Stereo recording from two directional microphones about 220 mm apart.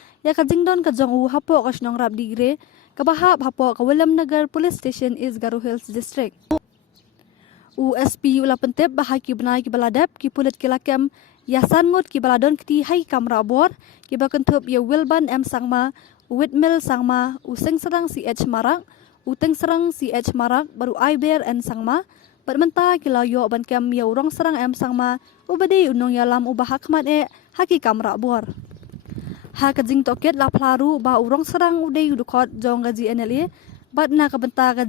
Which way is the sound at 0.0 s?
40° left (ahead or behind).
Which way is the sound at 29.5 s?
40° left (ahead or behind).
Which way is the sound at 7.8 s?
35° left (ahead or behind).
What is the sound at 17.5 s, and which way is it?
A woman's voice, 35° left (ahead or behind).